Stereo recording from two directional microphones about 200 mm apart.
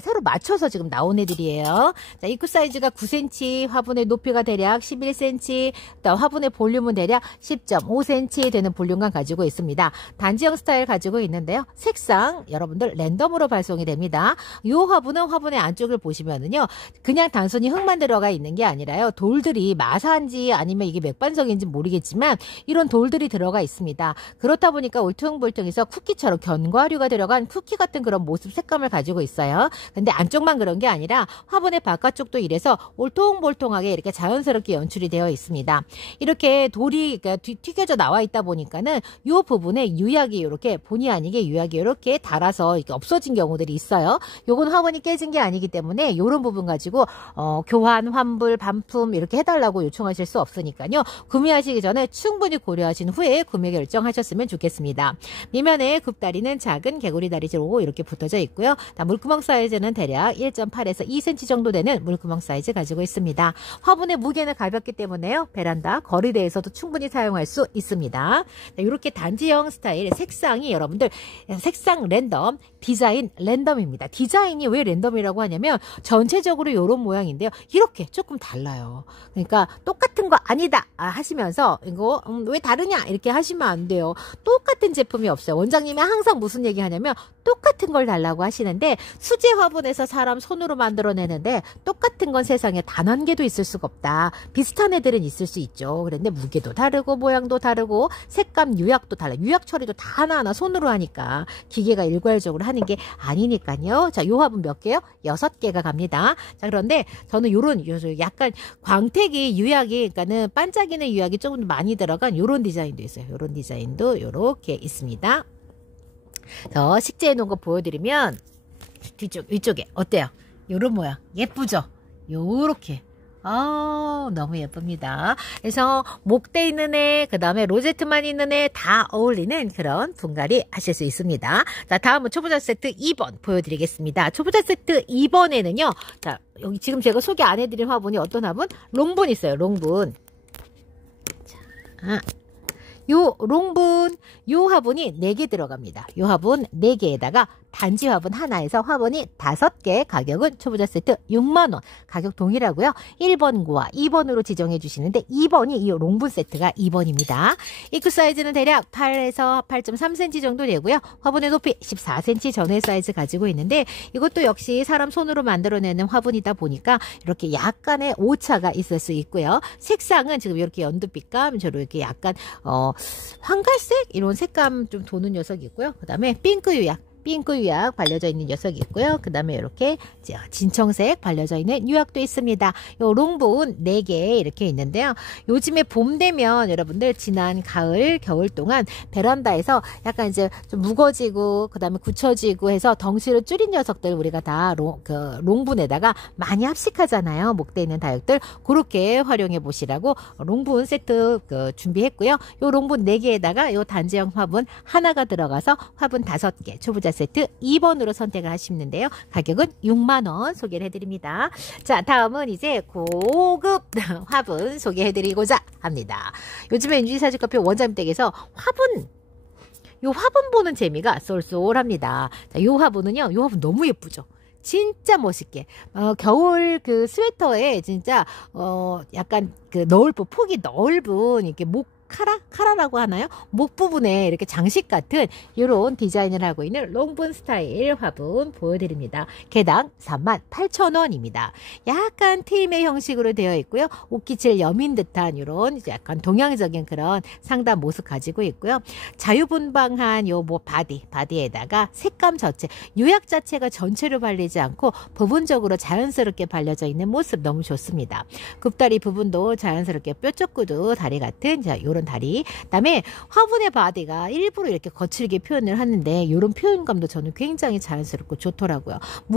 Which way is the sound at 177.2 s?
25° left (ahead or behind).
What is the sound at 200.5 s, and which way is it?
Speech, 40° left (ahead or behind).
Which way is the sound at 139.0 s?
Centre (ahead or behind).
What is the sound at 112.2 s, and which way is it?
Speech, 35° left (ahead or behind).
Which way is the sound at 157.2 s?
40° left (ahead or behind).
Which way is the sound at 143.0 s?
15° left (ahead or behind).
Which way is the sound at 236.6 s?
40° left (ahead or behind).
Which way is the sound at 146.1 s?
30° left (ahead or behind).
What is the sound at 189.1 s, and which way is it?
A woman's voice, 20° left (ahead or behind).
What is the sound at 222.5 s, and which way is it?
Speech, 50° left (ahead or behind).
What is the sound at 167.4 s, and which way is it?
Speech, 20° left (ahead or behind).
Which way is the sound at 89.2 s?
35° left (ahead or behind).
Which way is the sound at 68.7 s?
35° left (ahead or behind).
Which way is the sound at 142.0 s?
Centre (ahead or behind).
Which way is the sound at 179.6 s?
20° left (ahead or behind).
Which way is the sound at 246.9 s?
35° left (ahead or behind).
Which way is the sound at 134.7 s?
10° right (ahead or behind).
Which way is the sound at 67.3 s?
15° left (ahead or behind).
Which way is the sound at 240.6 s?
30° left (ahead or behind).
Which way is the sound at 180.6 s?
40° left (ahead or behind).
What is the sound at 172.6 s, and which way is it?
Speech, 20° left (ahead or behind).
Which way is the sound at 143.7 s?
35° left (ahead or behind).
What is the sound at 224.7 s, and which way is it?
A woman's voice, 40° left (ahead or behind).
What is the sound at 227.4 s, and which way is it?
A woman's voice, 35° left (ahead or behind).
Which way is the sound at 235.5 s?
20° left (ahead or behind).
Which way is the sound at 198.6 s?
35° left (ahead or behind).